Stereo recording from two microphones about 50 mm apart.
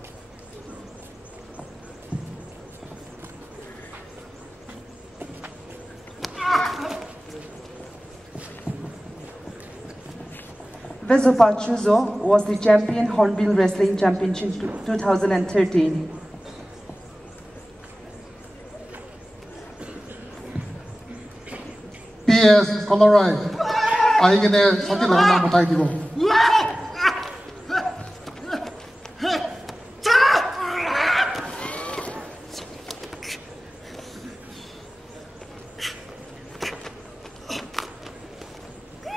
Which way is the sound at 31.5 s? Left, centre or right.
Left.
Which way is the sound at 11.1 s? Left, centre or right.
Centre.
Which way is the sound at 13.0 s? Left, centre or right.
Centre.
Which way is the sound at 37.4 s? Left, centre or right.
Centre.